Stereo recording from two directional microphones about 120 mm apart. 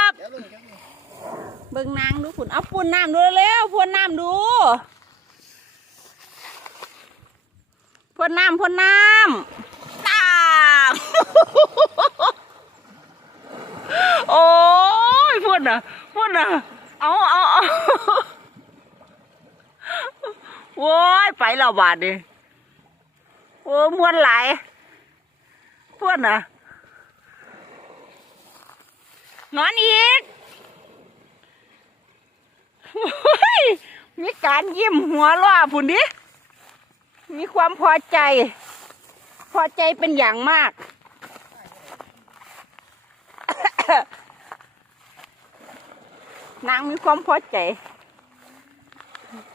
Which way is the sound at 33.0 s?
10° right (ahead or behind).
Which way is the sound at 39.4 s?
20° right (ahead or behind).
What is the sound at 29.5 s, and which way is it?
Speech, 10° right (ahead or behind).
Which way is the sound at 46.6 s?
20° right (ahead or behind).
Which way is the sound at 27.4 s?
35° right (ahead or behind).